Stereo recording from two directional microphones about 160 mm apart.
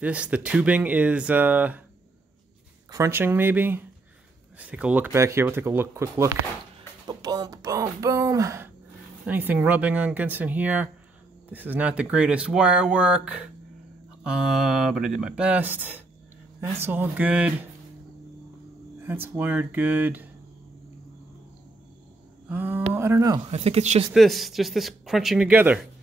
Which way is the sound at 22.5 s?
10° right (ahead or behind).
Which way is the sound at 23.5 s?
40° right (ahead or behind).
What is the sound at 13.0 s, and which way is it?
Speech, 5° right (ahead or behind).